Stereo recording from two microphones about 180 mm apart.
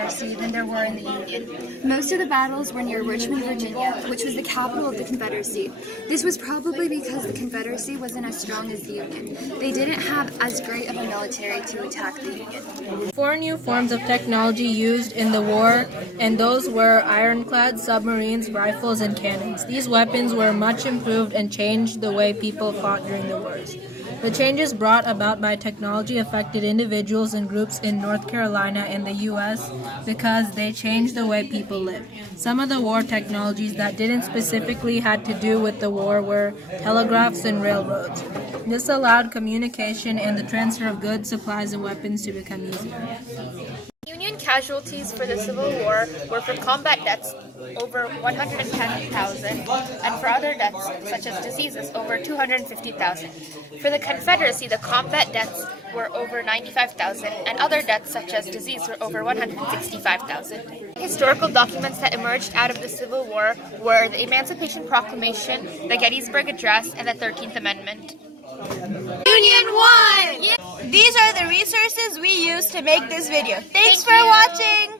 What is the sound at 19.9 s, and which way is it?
A woman's voice, 25° right (ahead or behind).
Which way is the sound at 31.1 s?
Centre (ahead or behind).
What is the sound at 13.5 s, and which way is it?
A woman's voice, 20° right (ahead or behind).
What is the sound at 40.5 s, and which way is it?
Speech, centre (ahead or behind).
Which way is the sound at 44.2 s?
10° left (ahead or behind).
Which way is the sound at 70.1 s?
20° right (ahead or behind).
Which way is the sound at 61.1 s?
15° right (ahead or behind).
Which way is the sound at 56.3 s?
Centre (ahead or behind).